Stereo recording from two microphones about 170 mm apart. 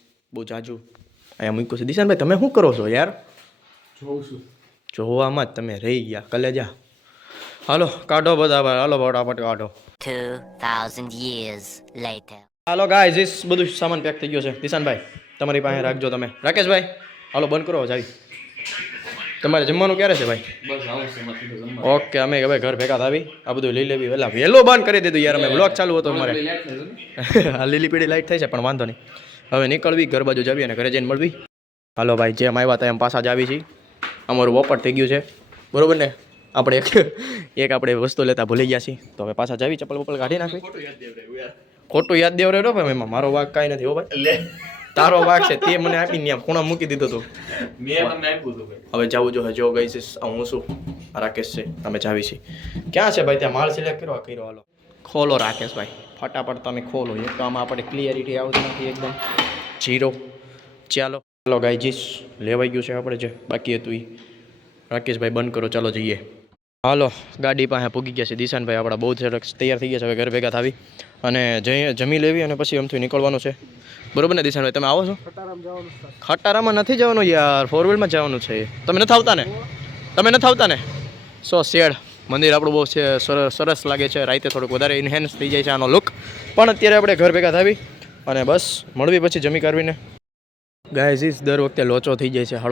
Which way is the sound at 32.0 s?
15° right (ahead or behind).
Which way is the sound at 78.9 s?
Centre (ahead or behind).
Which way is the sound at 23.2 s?
Centre (ahead or behind).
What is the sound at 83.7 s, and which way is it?
Speech, 5° right (ahead or behind).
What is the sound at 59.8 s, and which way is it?
Speech, 5° left (ahead or behind).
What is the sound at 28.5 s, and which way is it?
A man's voice, 10° right (ahead or behind).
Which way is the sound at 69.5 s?
5° left (ahead or behind).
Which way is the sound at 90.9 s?
20° right (ahead or behind).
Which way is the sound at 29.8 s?
15° left (ahead or behind).